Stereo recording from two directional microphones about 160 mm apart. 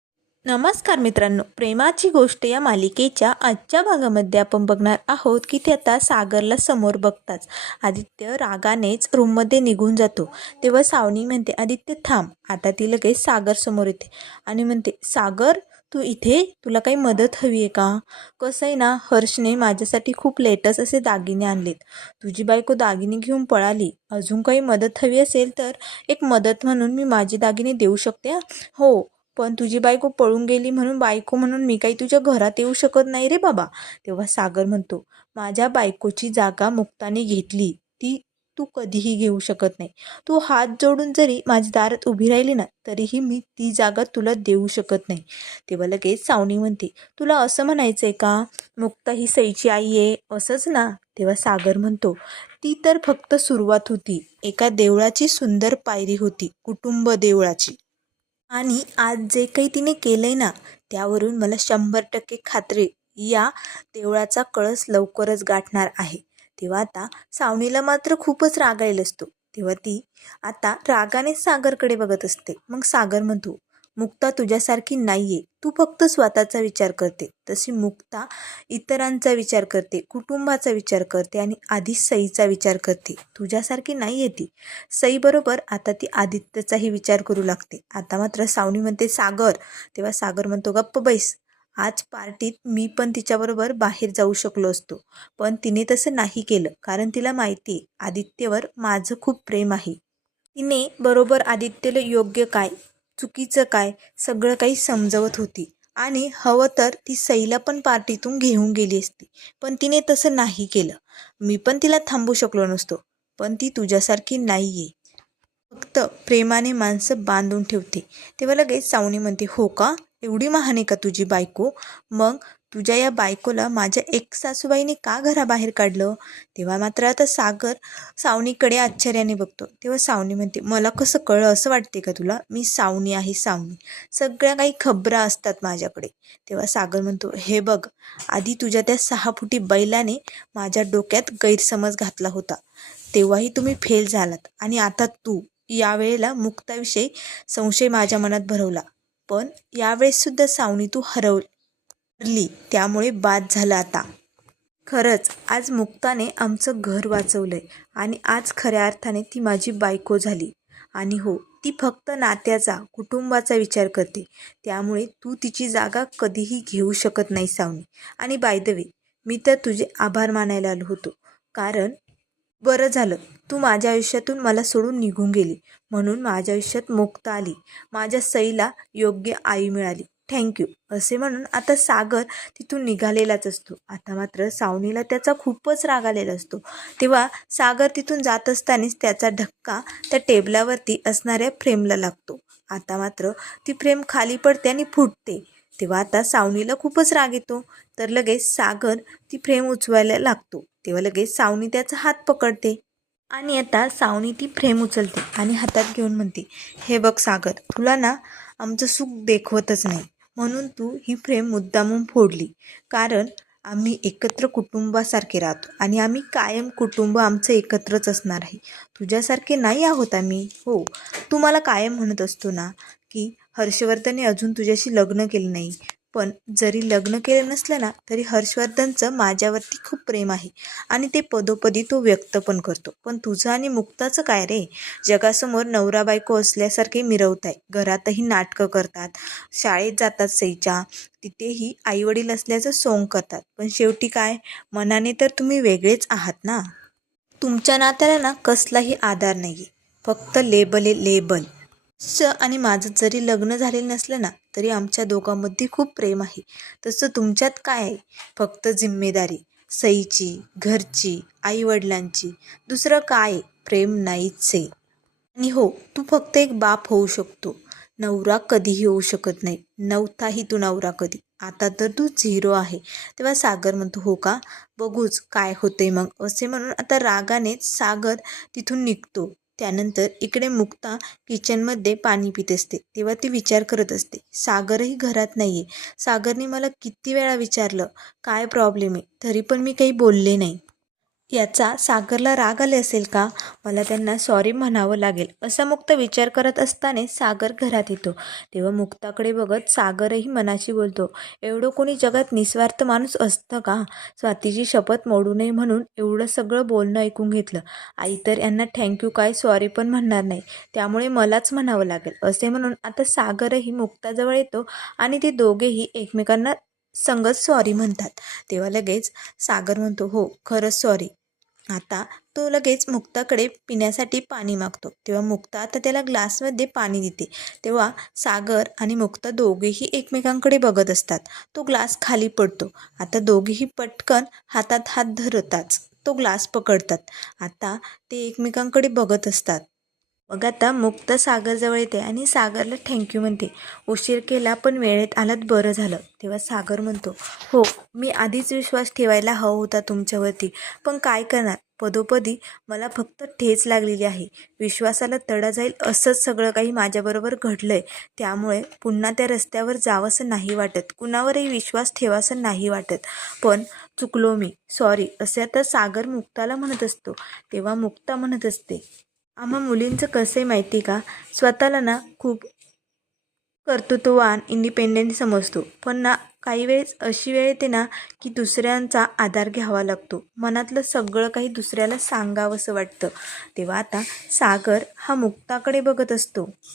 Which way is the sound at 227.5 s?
25° right (ahead or behind).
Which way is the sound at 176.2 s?
20° right (ahead or behind).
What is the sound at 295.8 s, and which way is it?
Speech, 30° right (ahead or behind).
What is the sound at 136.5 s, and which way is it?
Speech, 20° right (ahead or behind).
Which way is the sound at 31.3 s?
15° right (ahead or behind).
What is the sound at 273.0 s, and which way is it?
A woman's voice, 20° right (ahead or behind).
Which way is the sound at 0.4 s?
45° right (ahead or behind).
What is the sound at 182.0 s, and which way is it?
A woman's voice, 20° right (ahead or behind).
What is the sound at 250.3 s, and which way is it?
A woman's voice, 15° right (ahead or behind).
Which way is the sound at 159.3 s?
20° right (ahead or behind).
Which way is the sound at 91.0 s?
20° right (ahead or behind).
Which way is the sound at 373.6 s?
15° right (ahead or behind).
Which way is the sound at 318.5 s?
20° right (ahead or behind).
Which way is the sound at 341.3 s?
20° right (ahead or behind).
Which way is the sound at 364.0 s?
15° right (ahead or behind).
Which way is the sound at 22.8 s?
30° right (ahead or behind).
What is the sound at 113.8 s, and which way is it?
A woman's voice, 20° right (ahead or behind).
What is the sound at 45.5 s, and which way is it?
Speech, 20° right (ahead or behind).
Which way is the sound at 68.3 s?
25° right (ahead or behind).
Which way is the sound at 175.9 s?
10° right (ahead or behind).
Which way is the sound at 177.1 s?
20° right (ahead or behind).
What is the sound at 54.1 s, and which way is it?
Speech, 35° right (ahead or behind).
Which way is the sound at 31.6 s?
30° right (ahead or behind).